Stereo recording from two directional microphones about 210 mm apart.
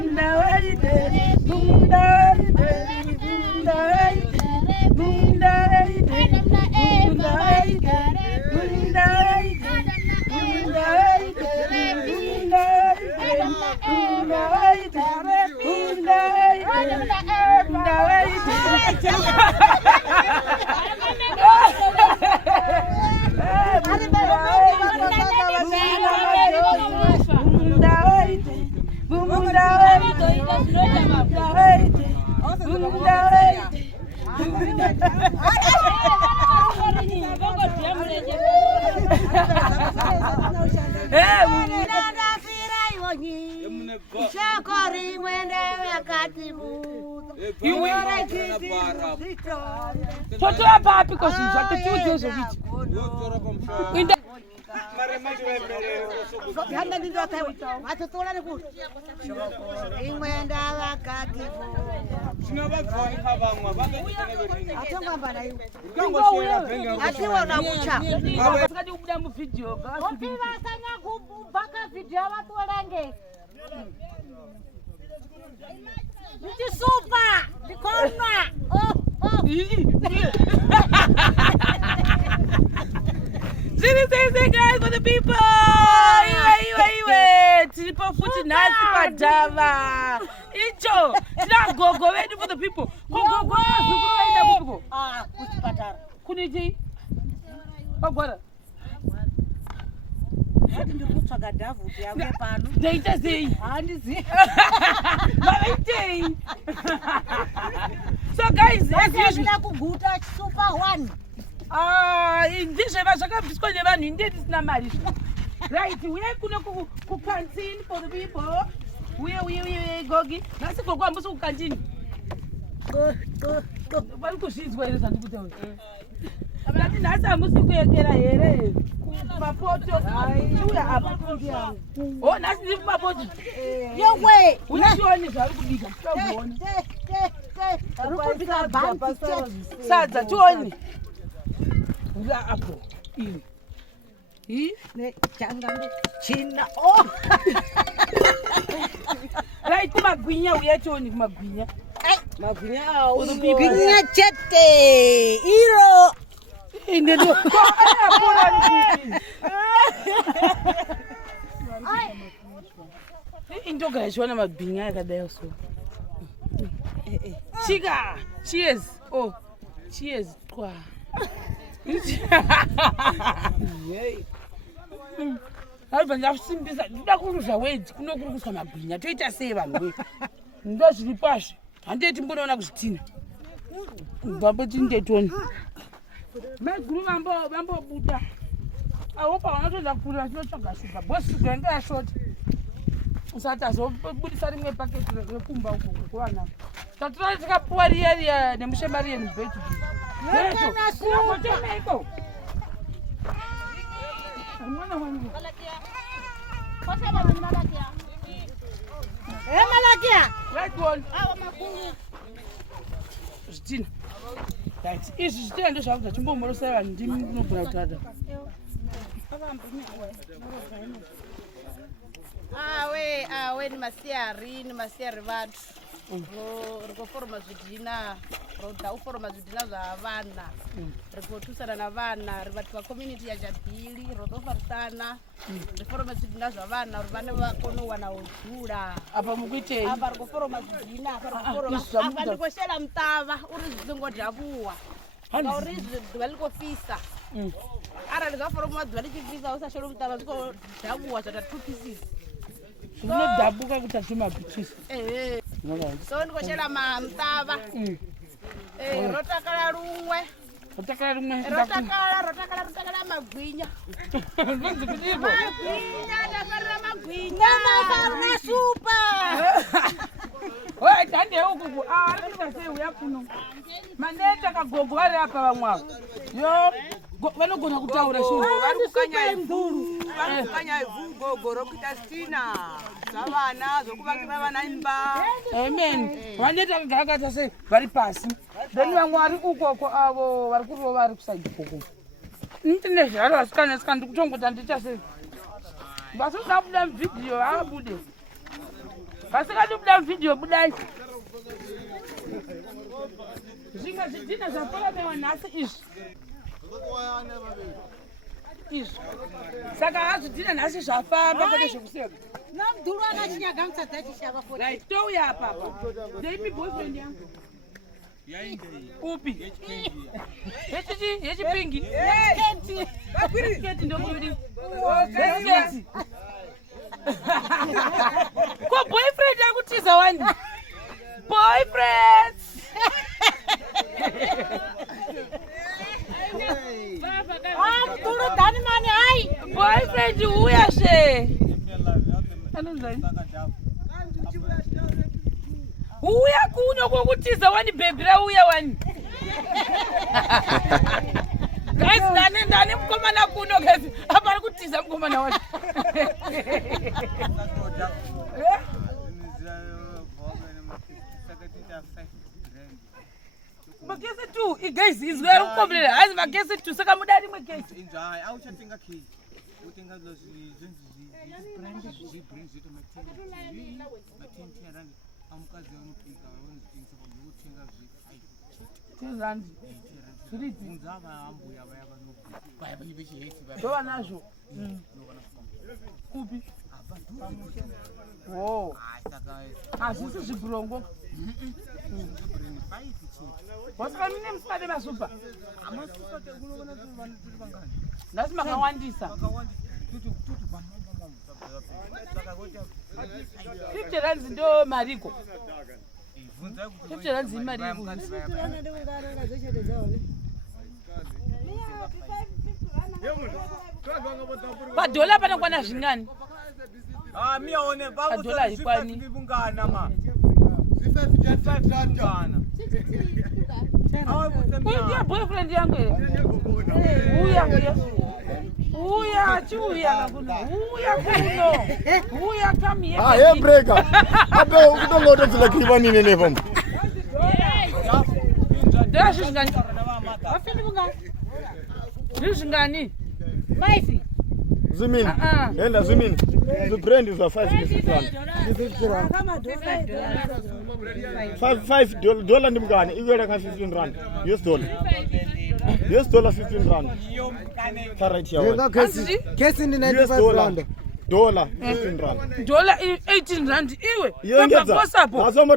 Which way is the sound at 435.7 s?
30° left (ahead or behind).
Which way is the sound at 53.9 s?
30° right (ahead or behind).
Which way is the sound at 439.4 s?
30° right (ahead or behind).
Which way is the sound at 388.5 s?
10° right (ahead or behind).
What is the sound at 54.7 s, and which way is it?
A man's voice, 40° right (ahead or behind).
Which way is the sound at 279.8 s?
Centre (ahead or behind).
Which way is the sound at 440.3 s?
50° left (ahead or behind).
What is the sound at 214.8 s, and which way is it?
Speech, 40° right (ahead or behind).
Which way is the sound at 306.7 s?
30° right (ahead or behind).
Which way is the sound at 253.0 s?
40° right (ahead or behind).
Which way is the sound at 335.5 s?
50° left (ahead or behind).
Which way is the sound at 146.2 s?
40° left (ahead or behind).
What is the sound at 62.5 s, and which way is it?
Speech, 45° right (ahead or behind).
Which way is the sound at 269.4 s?
10° right (ahead or behind).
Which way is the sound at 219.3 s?
55° left (ahead or behind).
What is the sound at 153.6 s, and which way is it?
Speech, 45° left (ahead or behind).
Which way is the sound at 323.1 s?
45° left (ahead or behind).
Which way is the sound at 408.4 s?
50° right (ahead or behind).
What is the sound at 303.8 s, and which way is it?
Speech, 45° right (ahead or behind).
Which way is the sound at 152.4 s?
40° right (ahead or behind).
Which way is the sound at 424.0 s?
10° right (ahead or behind).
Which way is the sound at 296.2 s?
15° left (ahead or behind).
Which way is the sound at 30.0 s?
25° left (ahead or behind).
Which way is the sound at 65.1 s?
20° right (ahead or behind).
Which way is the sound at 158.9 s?
45° left (ahead or behind).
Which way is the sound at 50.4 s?
15° right (ahead or behind).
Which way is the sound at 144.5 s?
45° left (ahead or behind).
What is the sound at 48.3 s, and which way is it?
Speech, 50° right (ahead or behind).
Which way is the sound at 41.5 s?
20° left (ahead or behind).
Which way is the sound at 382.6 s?
25° right (ahead or behind).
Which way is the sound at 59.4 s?
50° right (ahead or behind).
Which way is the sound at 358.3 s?
5° right (ahead or behind).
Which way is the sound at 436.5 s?
55° left (ahead or behind).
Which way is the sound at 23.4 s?
Centre (ahead or behind).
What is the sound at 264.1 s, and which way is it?
Speech, 30° right (ahead or behind).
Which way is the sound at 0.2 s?
10° right (ahead or behind).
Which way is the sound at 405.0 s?
55° right (ahead or behind).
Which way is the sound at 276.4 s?
20° left (ahead or behind).